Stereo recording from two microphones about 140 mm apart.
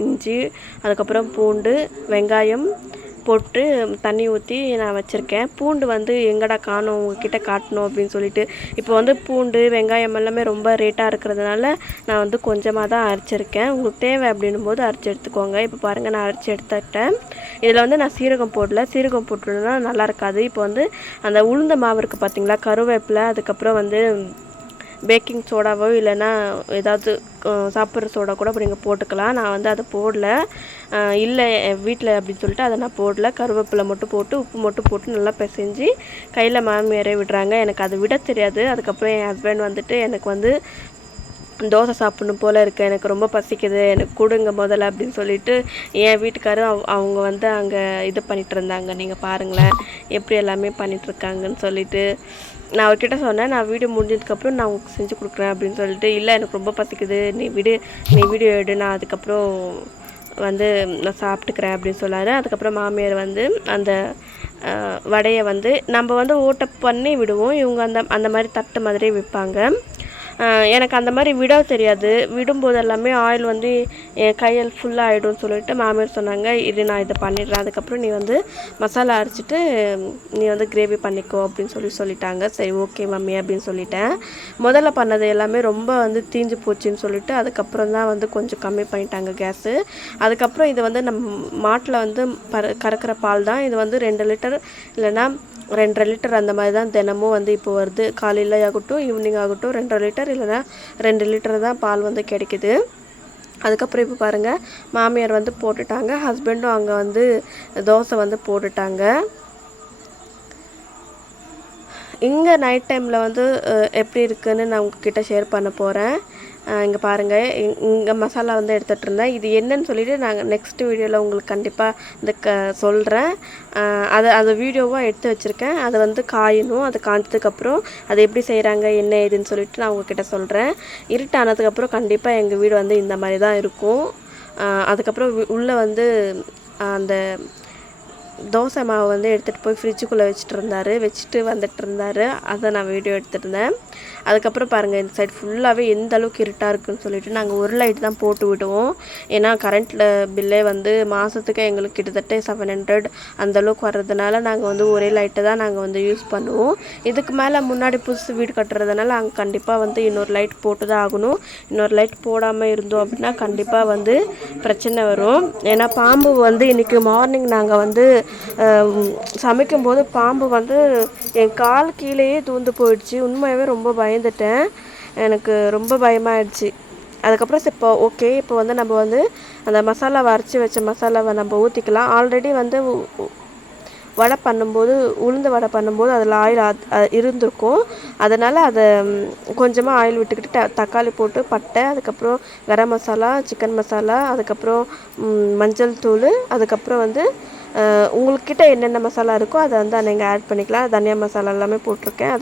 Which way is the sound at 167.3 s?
10° right (ahead or behind).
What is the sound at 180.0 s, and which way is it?
Speech, centre (ahead or behind).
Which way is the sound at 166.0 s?
25° left (ahead or behind).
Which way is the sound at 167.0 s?
30° right (ahead or behind).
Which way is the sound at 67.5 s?
10° right (ahead or behind).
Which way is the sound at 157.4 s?
Centre (ahead or behind).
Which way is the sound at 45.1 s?
10° right (ahead or behind).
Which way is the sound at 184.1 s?
5° right (ahead or behind).